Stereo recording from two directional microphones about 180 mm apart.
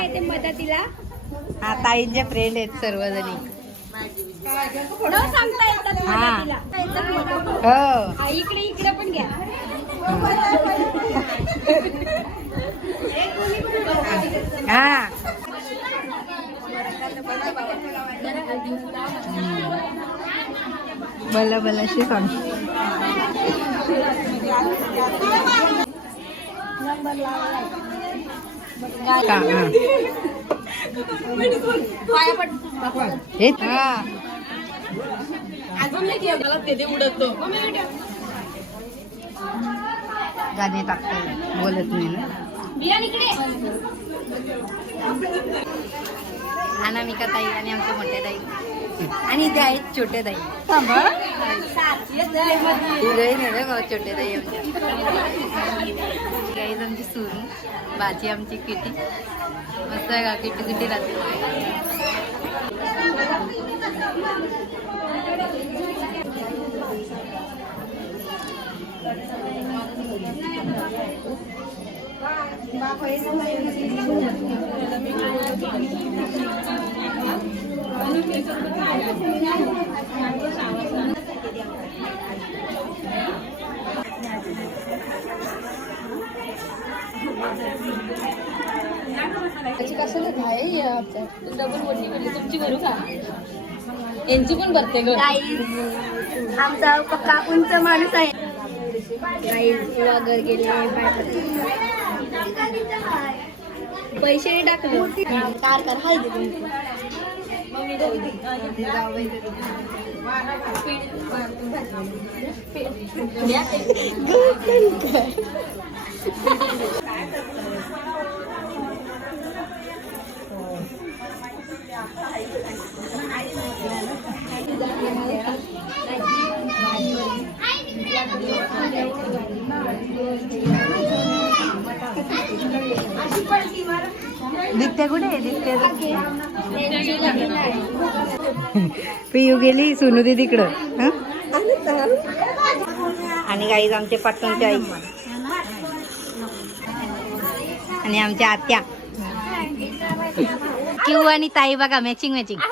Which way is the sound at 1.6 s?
15° right (ahead or behind).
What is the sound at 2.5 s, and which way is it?
A woman's voice, centre (ahead or behind).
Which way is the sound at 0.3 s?
45° right (ahead or behind).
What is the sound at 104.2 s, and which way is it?
A woman's voice, 50° right (ahead or behind).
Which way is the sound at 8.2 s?
35° right (ahead or behind).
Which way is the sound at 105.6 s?
35° right (ahead or behind).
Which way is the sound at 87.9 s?
35° right (ahead or behind).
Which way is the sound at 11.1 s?
15° right (ahead or behind).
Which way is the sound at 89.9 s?
25° left (ahead or behind).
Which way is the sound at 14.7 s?
10° right (ahead or behind).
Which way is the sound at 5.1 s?
30° right (ahead or behind).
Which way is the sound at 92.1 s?
25° left (ahead or behind).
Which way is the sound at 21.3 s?
10° left (ahead or behind).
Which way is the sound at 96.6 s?
10° left (ahead or behind).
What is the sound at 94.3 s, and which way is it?
A woman's voice, 30° left (ahead or behind).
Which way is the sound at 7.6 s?
5° right (ahead or behind).